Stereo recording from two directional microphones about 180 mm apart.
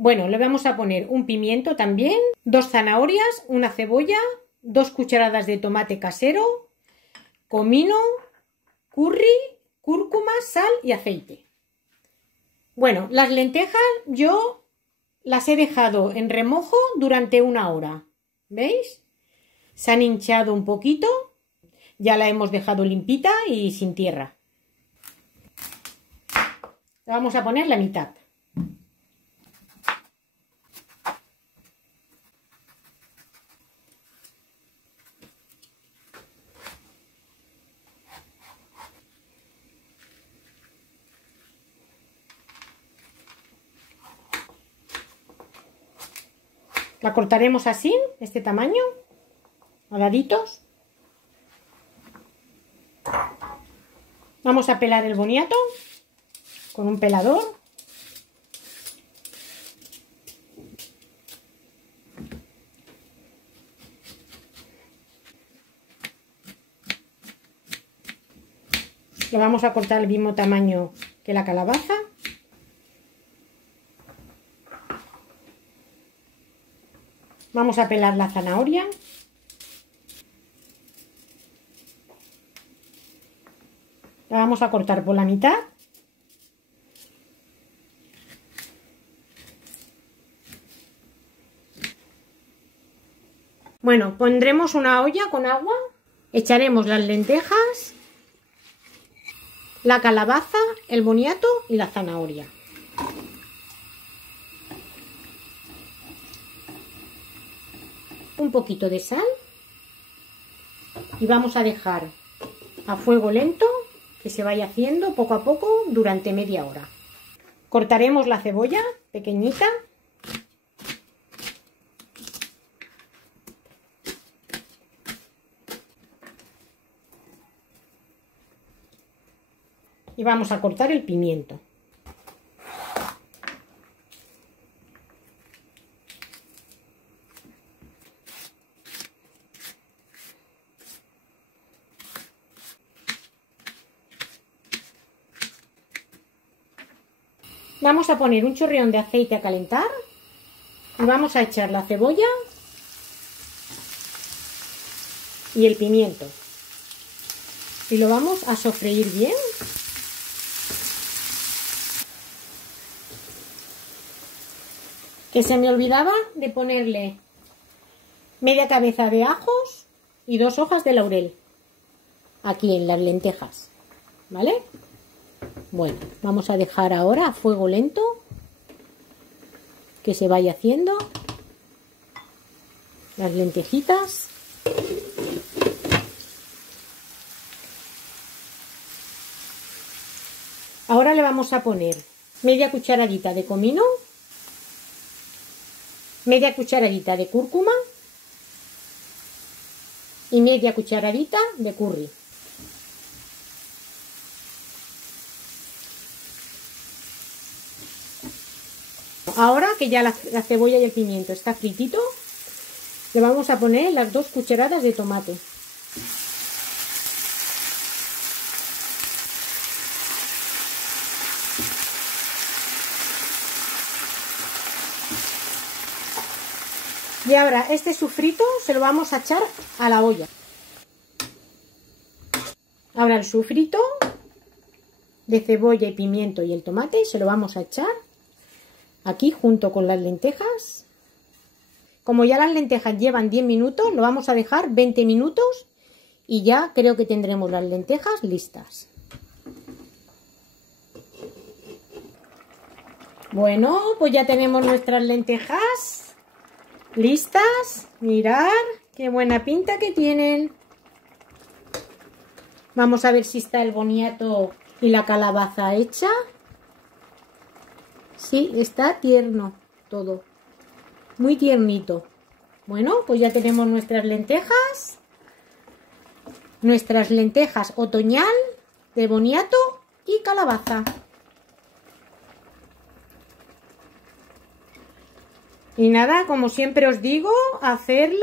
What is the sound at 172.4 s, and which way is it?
A woman's voice, 25° left (ahead or behind).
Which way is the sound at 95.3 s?
20° left (ahead or behind).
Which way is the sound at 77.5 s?
45° left (ahead or behind).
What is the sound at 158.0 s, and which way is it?
Speech, 30° left (ahead or behind).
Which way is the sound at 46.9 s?
50° left (ahead or behind).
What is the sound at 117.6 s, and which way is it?
Speech, 35° left (ahead or behind).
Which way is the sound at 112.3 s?
15° right (ahead or behind).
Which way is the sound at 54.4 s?
40° left (ahead or behind).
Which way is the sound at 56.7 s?
40° left (ahead or behind).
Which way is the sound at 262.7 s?
15° left (ahead or behind).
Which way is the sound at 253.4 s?
30° left (ahead or behind).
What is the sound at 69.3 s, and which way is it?
Speech, 50° left (ahead or behind).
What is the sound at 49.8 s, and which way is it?
Speech, 40° left (ahead or behind).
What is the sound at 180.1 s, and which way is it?
A woman's voice, 30° left (ahead or behind).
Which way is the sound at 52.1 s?
15° right (ahead or behind).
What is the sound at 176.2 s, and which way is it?
Speech, 30° left (ahead or behind).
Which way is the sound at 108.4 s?
30° left (ahead or behind).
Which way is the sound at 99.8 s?
5° left (ahead or behind).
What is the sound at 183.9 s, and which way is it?
Speech, 25° left (ahead or behind).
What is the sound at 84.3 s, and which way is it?
Speech, 45° left (ahead or behind).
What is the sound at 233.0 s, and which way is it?
Speech, 20° left (ahead or behind).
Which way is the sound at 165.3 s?
30° left (ahead or behind).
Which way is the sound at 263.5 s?
40° left (ahead or behind).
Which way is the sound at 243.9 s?
20° left (ahead or behind).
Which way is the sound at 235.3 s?
20° left (ahead or behind).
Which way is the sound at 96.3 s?
10° right (ahead or behind).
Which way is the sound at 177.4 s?
30° left (ahead or behind).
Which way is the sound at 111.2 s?
35° right (ahead or behind).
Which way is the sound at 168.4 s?
35° left (ahead or behind).